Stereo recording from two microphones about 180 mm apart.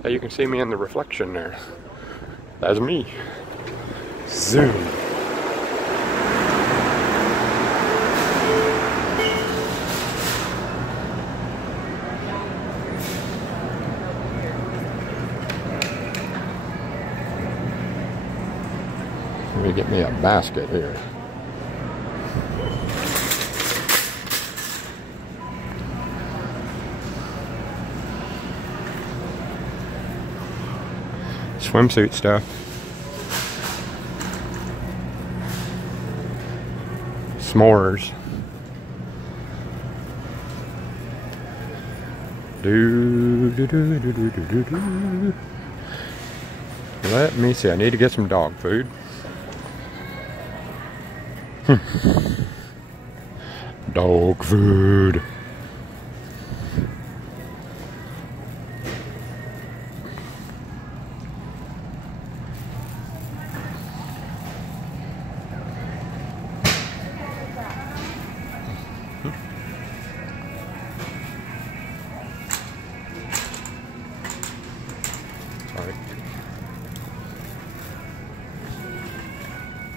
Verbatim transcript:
You can see me in the reflection there. That's me. Zoom. Let me get me a basket here. Swimsuit stuff. S'mores. Do, do, do, do, do, do, do. Let me see. I need to get some dog food. Dog food. Sorry.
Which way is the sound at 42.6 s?
10° left (ahead or behind).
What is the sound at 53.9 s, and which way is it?
Speech, 10° left (ahead or behind).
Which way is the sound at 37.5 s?
15° left (ahead or behind).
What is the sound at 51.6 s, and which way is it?
Speech, 25° left (ahead or behind).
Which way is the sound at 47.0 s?
10° left (ahead or behind).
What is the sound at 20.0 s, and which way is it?
Speech, 20° left (ahead or behind).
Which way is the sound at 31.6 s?
10° left (ahead or behind).